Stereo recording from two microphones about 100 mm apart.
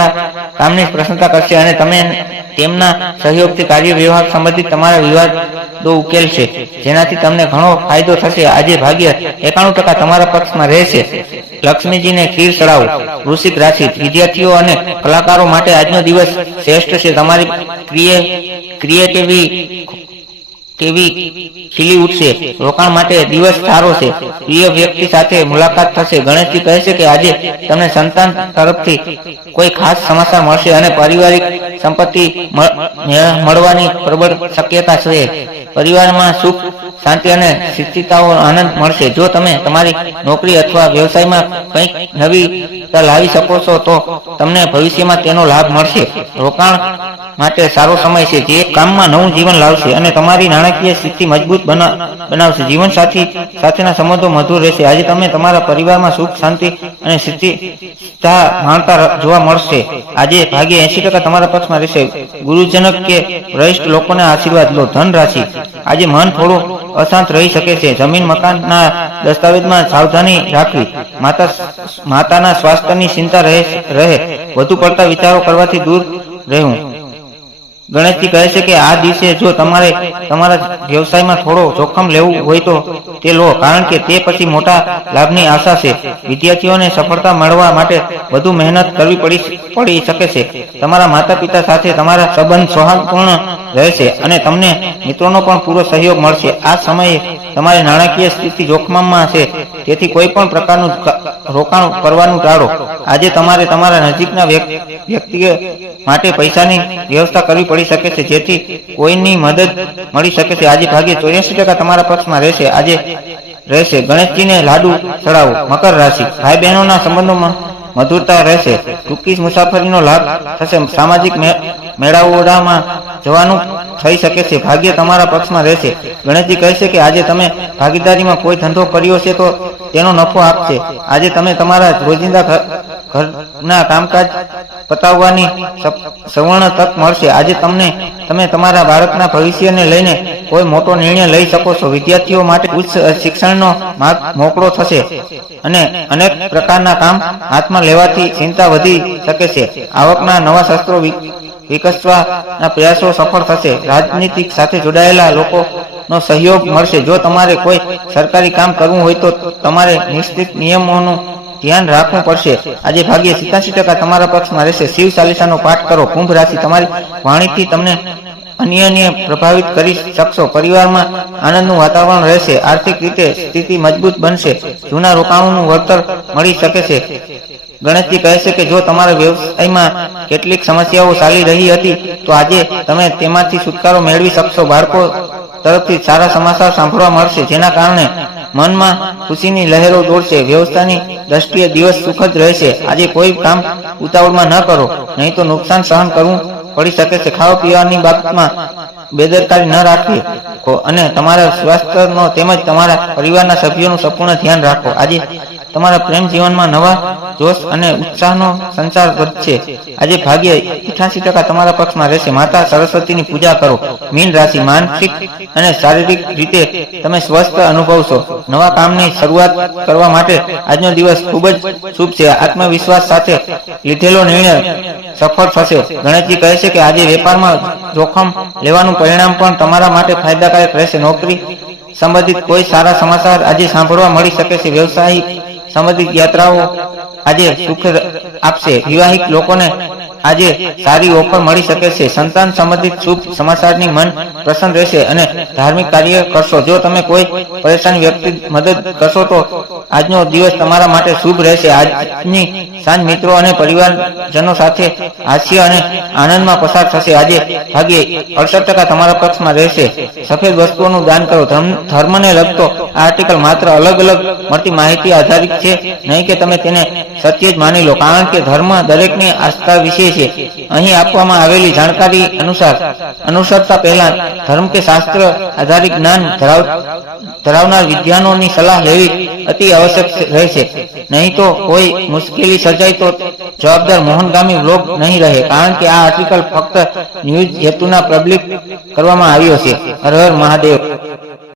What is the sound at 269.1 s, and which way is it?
A man's voice, 30° right (ahead or behind).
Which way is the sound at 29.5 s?
25° right (ahead or behind).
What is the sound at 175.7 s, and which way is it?
A man's voice, 35° right (ahead or behind).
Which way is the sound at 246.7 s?
30° right (ahead or behind).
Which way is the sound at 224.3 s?
25° right (ahead or behind).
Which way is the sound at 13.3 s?
20° right (ahead or behind).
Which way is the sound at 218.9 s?
25° right (ahead or behind).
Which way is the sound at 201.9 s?
35° right (ahead or behind).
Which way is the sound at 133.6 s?
30° right (ahead or behind).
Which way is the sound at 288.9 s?
50° right (ahead or behind).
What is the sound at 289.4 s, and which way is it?
A man's voice, 35° right (ahead or behind).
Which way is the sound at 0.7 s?
20° right (ahead or behind).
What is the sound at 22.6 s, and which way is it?
A man's voice, 25° right (ahead or behind).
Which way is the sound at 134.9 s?
35° right (ahead or behind).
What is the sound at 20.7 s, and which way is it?
A man's voice, 25° right (ahead or behind).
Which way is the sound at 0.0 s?
30° right (ahead or behind).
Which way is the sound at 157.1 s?
30° right (ahead or behind).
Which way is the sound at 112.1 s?
20° right (ahead or behind).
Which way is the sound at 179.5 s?
30° right (ahead or behind).